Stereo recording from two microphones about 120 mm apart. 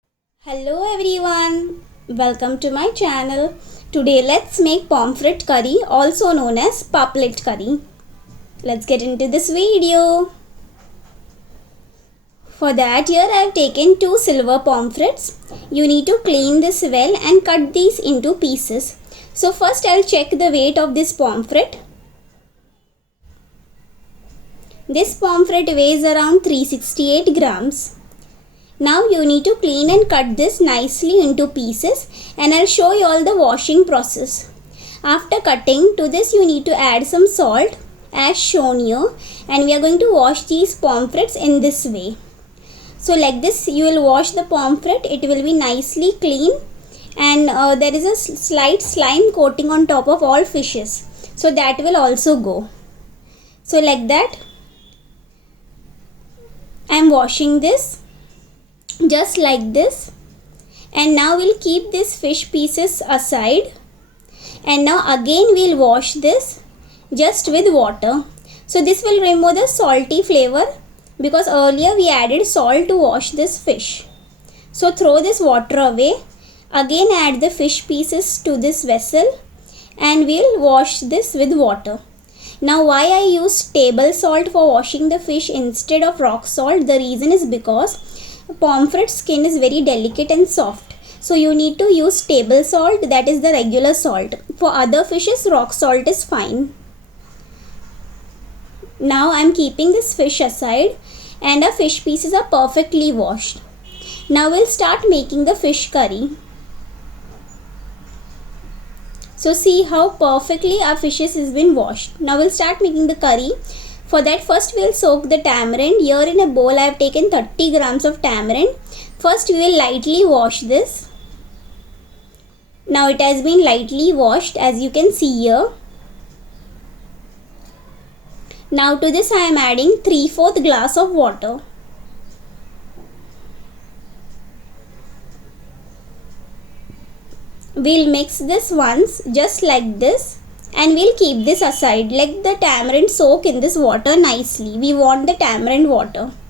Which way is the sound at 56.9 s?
45° left (ahead or behind).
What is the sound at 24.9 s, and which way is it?
A woman's voice, 45° left (ahead or behind).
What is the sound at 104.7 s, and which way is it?
A woman's voice, 45° left (ahead or behind).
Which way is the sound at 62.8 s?
45° left (ahead or behind).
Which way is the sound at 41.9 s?
50° left (ahead or behind).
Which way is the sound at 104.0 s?
40° left (ahead or behind).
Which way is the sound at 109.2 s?
45° left (ahead or behind).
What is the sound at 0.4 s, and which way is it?
A woman's voice, 45° left (ahead or behind).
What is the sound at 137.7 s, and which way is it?
A woman's voice, 45° left (ahead or behind).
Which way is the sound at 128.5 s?
45° left (ahead or behind).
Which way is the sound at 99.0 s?
45° left (ahead or behind).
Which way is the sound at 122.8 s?
45° left (ahead or behind).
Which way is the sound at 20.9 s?
45° left (ahead or behind).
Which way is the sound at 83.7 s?
45° left (ahead or behind).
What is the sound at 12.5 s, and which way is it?
A woman's voice, 40° left (ahead or behind).